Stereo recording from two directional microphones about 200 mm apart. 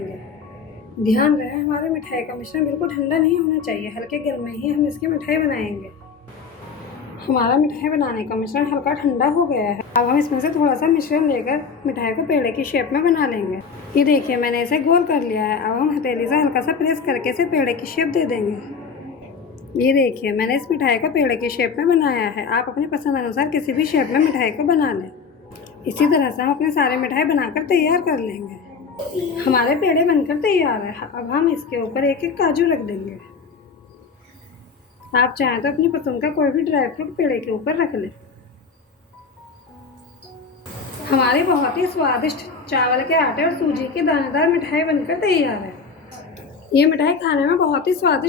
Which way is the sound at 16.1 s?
50° left (ahead or behind).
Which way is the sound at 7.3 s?
50° left (ahead or behind).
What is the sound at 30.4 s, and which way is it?
A woman's voice, 50° left (ahead or behind).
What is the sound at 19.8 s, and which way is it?
A woman's voice, 50° left (ahead or behind).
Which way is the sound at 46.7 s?
55° left (ahead or behind).